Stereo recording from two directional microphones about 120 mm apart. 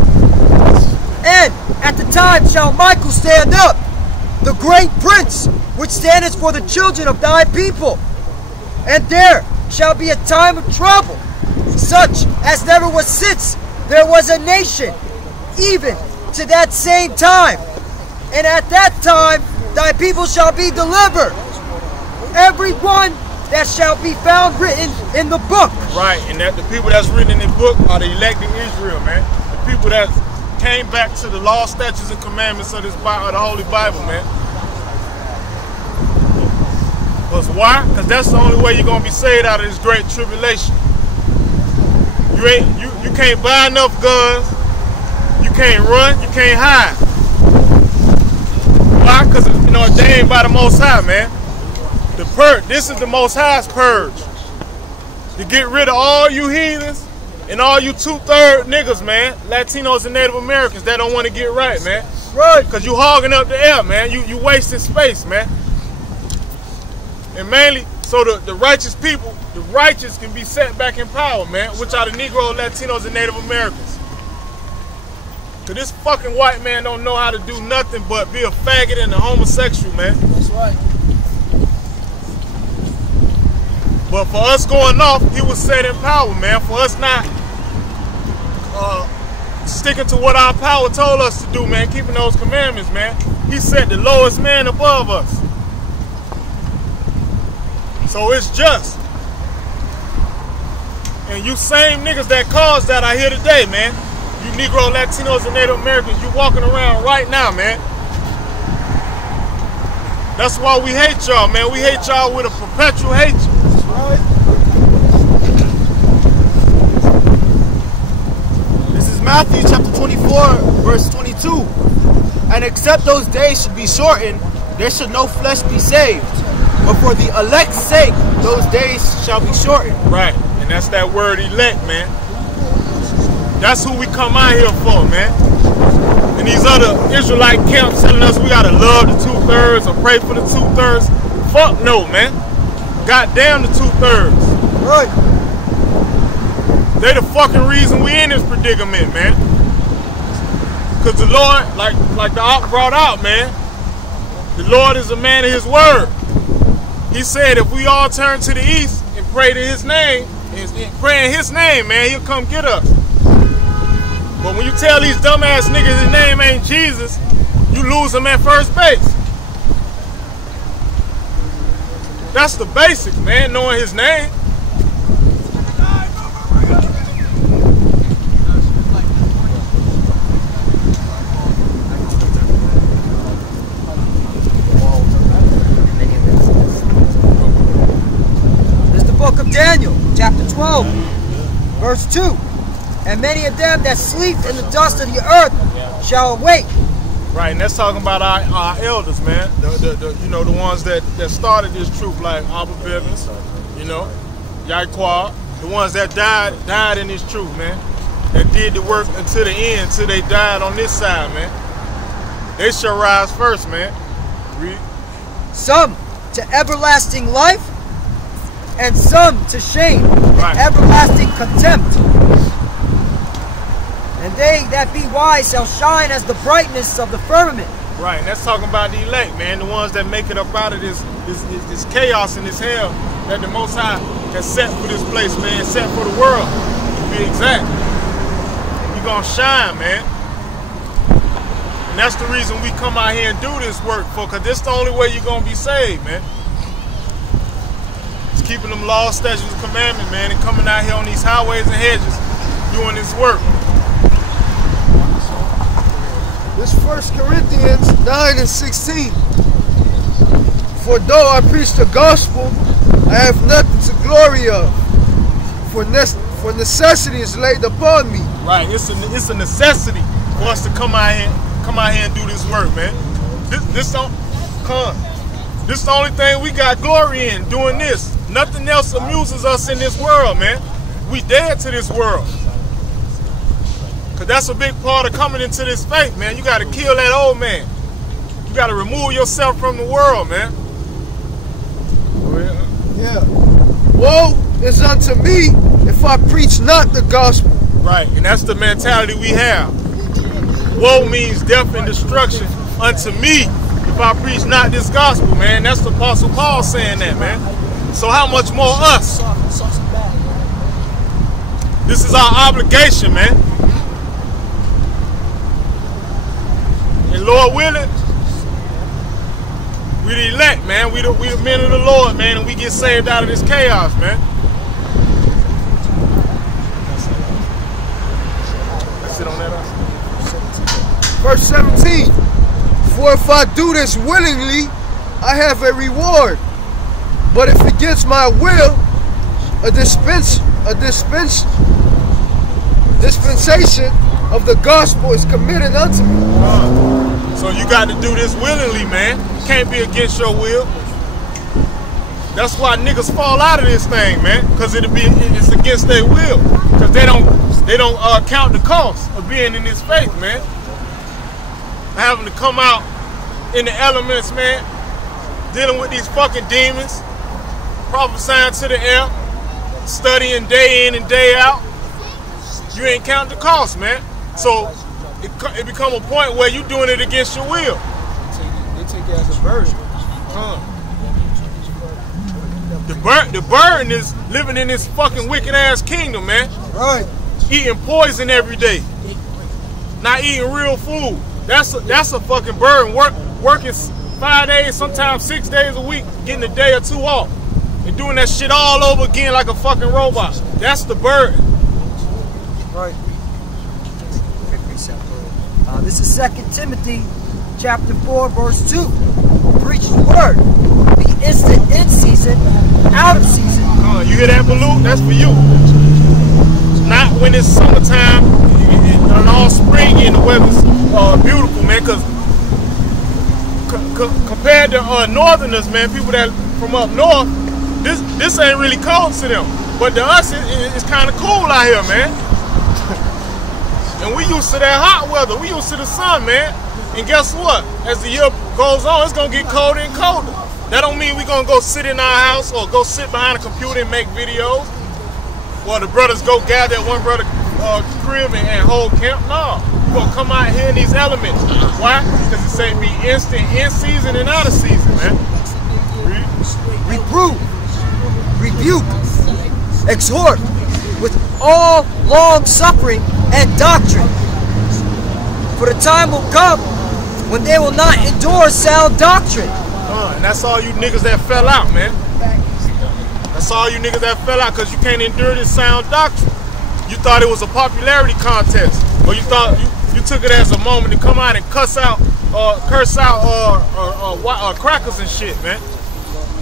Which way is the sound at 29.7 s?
15° left (ahead or behind).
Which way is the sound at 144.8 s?
30° left (ahead or behind).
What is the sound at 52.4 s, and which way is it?
Speech, centre (ahead or behind).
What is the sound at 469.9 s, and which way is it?
Speech, 30° right (ahead or behind).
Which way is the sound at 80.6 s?
40° right (ahead or behind).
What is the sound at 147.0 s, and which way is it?
Speech, centre (ahead or behind).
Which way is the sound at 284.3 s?
Centre (ahead or behind).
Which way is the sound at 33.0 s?
10° left (ahead or behind).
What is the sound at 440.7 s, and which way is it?
Speech, centre (ahead or behind).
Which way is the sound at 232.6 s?
10° left (ahead or behind).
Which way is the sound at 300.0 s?
35° right (ahead or behind).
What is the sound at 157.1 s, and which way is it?
Speech, centre (ahead or behind).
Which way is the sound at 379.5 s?
20° left (ahead or behind).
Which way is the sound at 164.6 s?
Centre (ahead or behind).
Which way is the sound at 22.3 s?
10° left (ahead or behind).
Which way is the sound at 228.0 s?
15° right (ahead or behind).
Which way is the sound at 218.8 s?
15° left (ahead or behind).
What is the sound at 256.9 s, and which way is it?
Speech, 10° left (ahead or behind).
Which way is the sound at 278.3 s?
5° left (ahead or behind).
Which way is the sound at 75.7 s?
5° left (ahead or behind).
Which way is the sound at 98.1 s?
15° left (ahead or behind).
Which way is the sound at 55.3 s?
10° right (ahead or behind).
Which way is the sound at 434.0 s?
10° right (ahead or behind).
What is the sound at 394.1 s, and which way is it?
Speech, 10° left (ahead or behind).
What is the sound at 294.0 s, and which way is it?
Speech, 10° left (ahead or behind).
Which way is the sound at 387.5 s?
10° left (ahead or behind).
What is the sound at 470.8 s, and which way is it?
Speech, centre (ahead or behind).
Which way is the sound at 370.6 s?
Centre (ahead or behind).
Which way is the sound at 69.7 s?
10° left (ahead or behind).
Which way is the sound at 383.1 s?
10° left (ahead or behind).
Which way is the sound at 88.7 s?
Centre (ahead or behind).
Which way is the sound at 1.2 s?
10° left (ahead or behind).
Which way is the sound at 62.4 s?
15° left (ahead or behind).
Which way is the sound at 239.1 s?
10° left (ahead or behind).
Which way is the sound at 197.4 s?
5° right (ahead or behind).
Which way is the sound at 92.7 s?
5° left (ahead or behind).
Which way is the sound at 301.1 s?
5° left (ahead or behind).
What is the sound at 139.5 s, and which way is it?
Speech, 15° left (ahead or behind).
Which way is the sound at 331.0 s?
15° left (ahead or behind).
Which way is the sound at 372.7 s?
Centre (ahead or behind).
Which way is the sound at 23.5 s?
10° left (ahead or behind).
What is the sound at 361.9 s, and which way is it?
Speech, 5° left (ahead or behind).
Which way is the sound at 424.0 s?
10° right (ahead or behind).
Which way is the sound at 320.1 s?
Centre (ahead or behind).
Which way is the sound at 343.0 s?
5° left (ahead or behind).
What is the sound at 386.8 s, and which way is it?
Speech, 30° left (ahead or behind).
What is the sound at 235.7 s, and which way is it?
Speech, 10° left (ahead or behind).